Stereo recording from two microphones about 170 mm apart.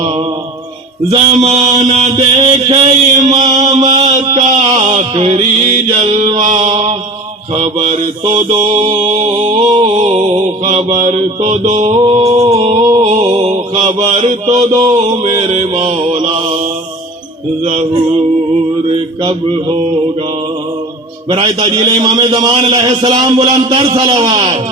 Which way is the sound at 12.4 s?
40° right (ahead or behind).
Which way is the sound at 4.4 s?
40° right (ahead or behind).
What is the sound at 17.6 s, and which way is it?
Mantra, 40° right (ahead or behind).